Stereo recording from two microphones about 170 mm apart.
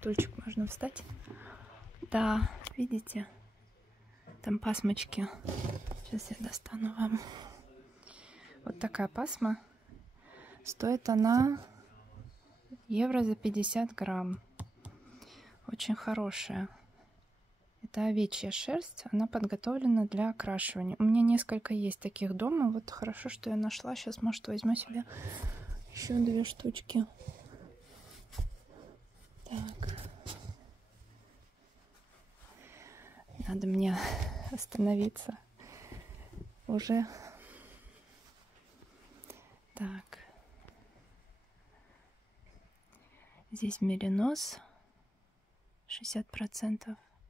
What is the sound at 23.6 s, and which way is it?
Speech, centre (ahead or behind).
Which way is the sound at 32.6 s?
15° right (ahead or behind).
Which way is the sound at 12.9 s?
5° right (ahead or behind).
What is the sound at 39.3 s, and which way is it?
Whispering, 10° right (ahead or behind).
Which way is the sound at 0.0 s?
15° right (ahead or behind).